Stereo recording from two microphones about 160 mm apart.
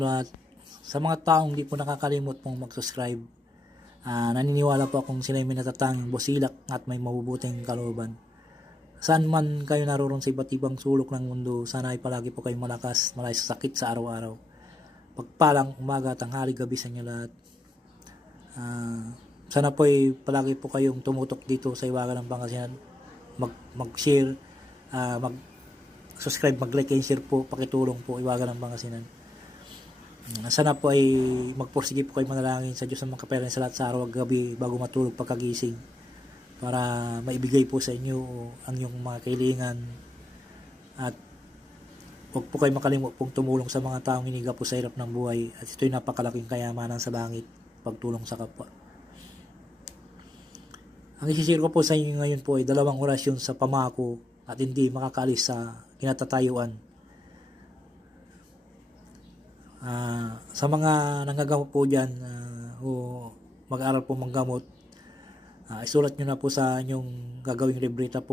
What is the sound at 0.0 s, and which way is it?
Speech, 25° right (ahead or behind).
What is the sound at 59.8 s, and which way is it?
Speech, 30° right (ahead or behind).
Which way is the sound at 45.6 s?
25° right (ahead or behind).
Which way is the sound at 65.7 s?
25° right (ahead or behind).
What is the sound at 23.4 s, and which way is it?
Speech, 25° right (ahead or behind).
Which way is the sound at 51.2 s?
25° right (ahead or behind).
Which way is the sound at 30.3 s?
25° right (ahead or behind).